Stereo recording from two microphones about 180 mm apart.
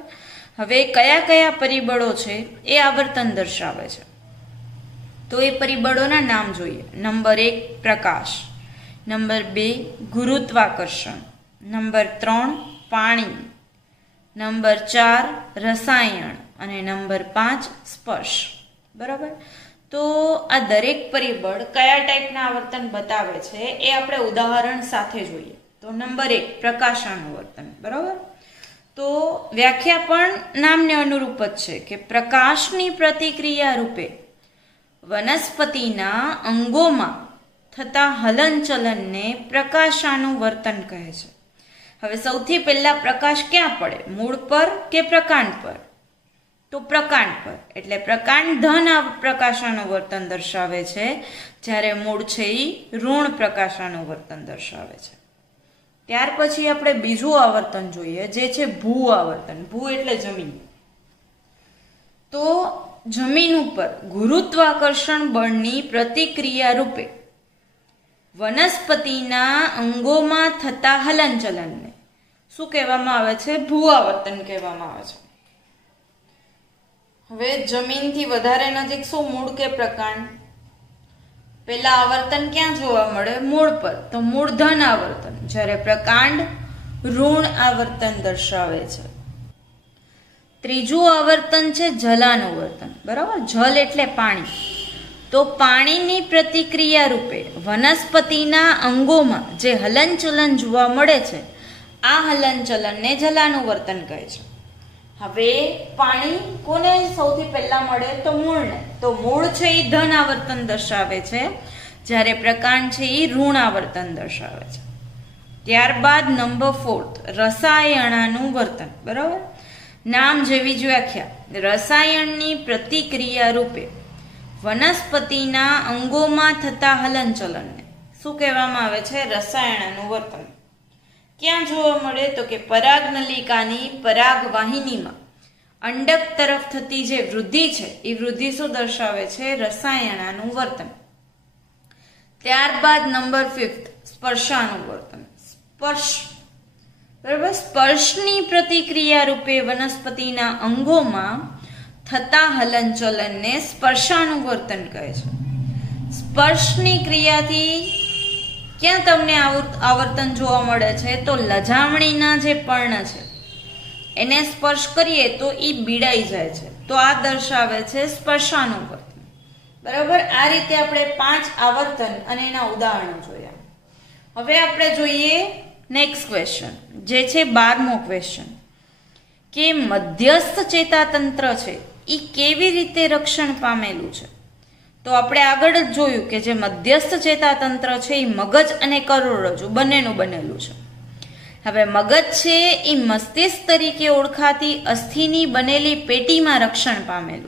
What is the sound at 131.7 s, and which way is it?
A woman's voice, centre (ahead or behind).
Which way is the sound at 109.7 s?
5° left (ahead or behind).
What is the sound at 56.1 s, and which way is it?
Speech, 10° left (ahead or behind).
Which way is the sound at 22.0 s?
5° right (ahead or behind).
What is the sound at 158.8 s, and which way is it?
A woman's voice, 5° left (ahead or behind).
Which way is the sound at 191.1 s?
Centre (ahead or behind).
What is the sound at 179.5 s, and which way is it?
A woman's voice, 5° left (ahead or behind).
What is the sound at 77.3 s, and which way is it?
A woman's voice, centre (ahead or behind).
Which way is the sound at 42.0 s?
5° left (ahead or behind).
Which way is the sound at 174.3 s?
10° left (ahead or behind).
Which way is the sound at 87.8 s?
25° left (ahead or behind).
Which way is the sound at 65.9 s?
5° left (ahead or behind).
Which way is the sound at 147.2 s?
10° left (ahead or behind).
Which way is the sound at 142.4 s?
5° left (ahead or behind).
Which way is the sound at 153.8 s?
Centre (ahead or behind).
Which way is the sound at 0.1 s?
5° left (ahead or behind).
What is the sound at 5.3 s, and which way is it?
A woman's voice, 10° left (ahead or behind).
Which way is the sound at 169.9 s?
10° left (ahead or behind).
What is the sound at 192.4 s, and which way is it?
A woman's voice, 5° left (ahead or behind).